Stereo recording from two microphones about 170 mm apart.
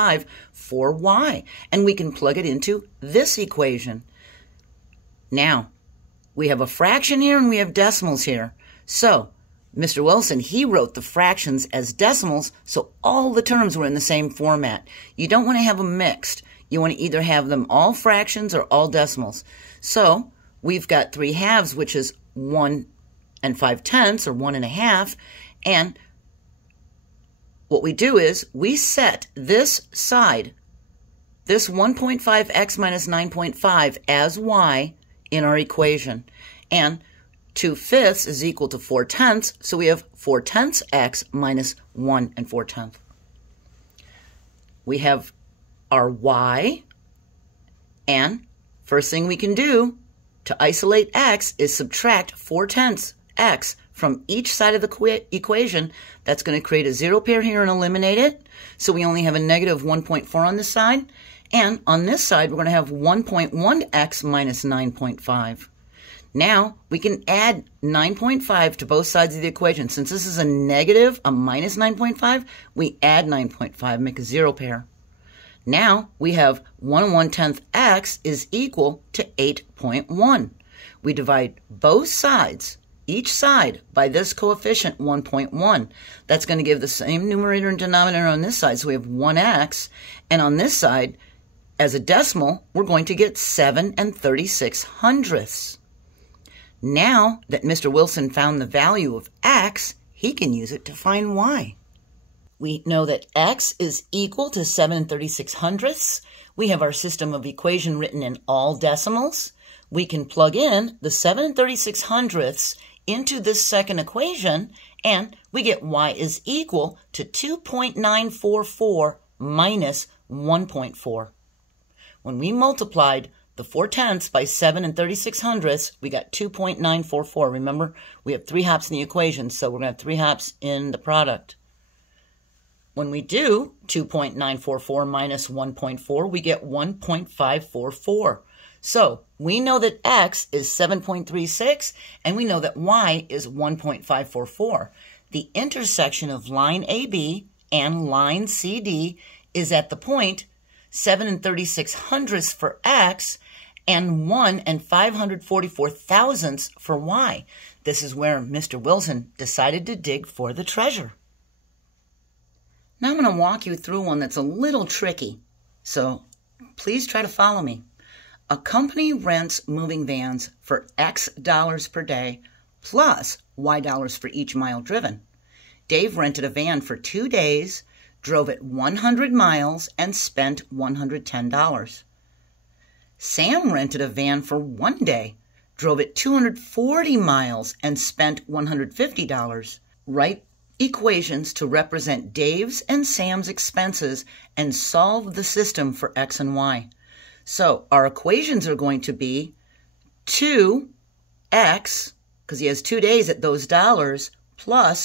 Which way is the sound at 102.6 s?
35° right (ahead or behind).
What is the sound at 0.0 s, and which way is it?
Speech, 60° right (ahead or behind).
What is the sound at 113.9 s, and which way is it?
Speech, 40° right (ahead or behind).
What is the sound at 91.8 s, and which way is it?
Speech, 70° right (ahead or behind).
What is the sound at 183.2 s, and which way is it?
Speech, 85° right.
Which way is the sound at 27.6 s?
60° right (ahead or behind).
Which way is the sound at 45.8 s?
65° right (ahead or behind).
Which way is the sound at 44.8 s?
60° right (ahead or behind).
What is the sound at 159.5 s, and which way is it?
Speech, 55° right (ahead or behind).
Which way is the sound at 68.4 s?
65° right (ahead or behind).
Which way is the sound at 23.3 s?
50° right (ahead or behind).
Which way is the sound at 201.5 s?
70° right (ahead or behind).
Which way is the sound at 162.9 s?
80° right.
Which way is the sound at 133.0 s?
45° right (ahead or behind).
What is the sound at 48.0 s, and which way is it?
Speech, 60° right (ahead or behind).